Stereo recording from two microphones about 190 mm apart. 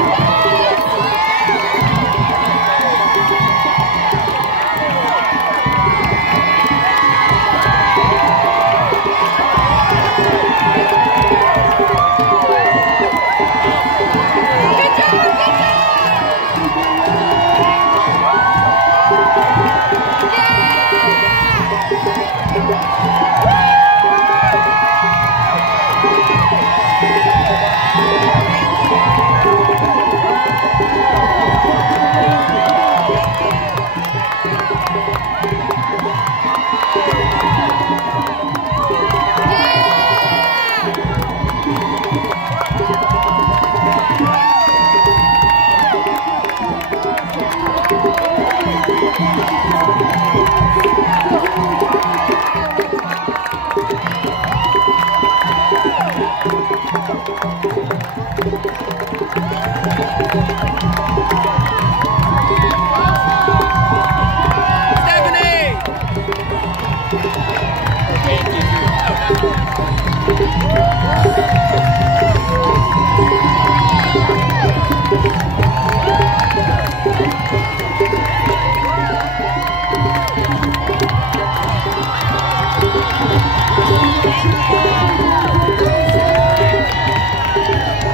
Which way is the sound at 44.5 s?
45° right (ahead or behind).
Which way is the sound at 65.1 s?
50° left (ahead or behind).